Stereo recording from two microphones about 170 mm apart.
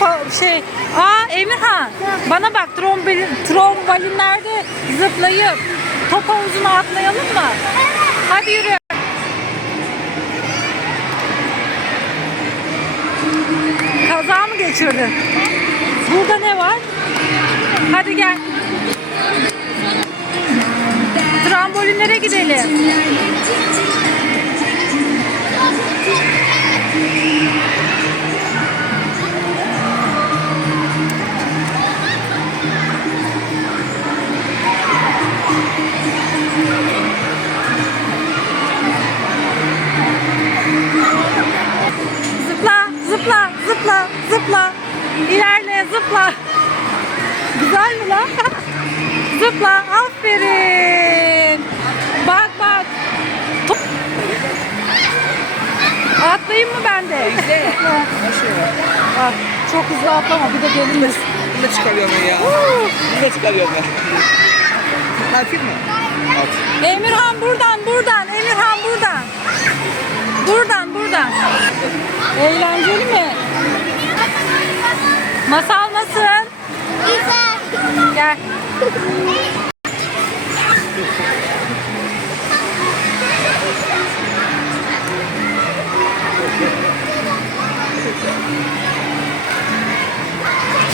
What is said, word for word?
Şey, aa Emirhan, bana bak, trombolin, trombolinlerde zıplayıp top havuzuna atlayalım mı? Hadi yürü. Kaza mı geçirdin? Burada ne var? Hadi gel. Trambolinlere gidelim. Zıpla, zıpla, zıpla, zıpla. İlerle, zıpla. Güzel mi lan? Zıpla, aferin. Bak bak. Atlayayım mı ben de? Bak, çok hızlı atlama, bir de gelinir. Bunu da çıkarıyorum ya. Bunu da çıkarıyorum ya. Atayım mı? At. Emirhan buradan, buradan. Emirhan buradan. Buradan, buradan. Eğlenceli mi? Masal nasıl? Güzel. Gel.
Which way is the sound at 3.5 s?
25° left (ahead or behind).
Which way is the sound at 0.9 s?
5° left (ahead or behind).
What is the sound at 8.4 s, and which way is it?
Speech, 5° left (ahead or behind).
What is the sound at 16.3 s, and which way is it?
Speech, 30° left (ahead or behind).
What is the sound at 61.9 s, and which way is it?
Speech, 65° left (ahead or behind).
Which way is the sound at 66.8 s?
30° left (ahead or behind).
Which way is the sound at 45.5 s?
10° left (ahead or behind).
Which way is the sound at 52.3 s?
30° left (ahead or behind).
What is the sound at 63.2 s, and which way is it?
Speech, 45° left (ahead or behind).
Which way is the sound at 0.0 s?
20° left (ahead or behind).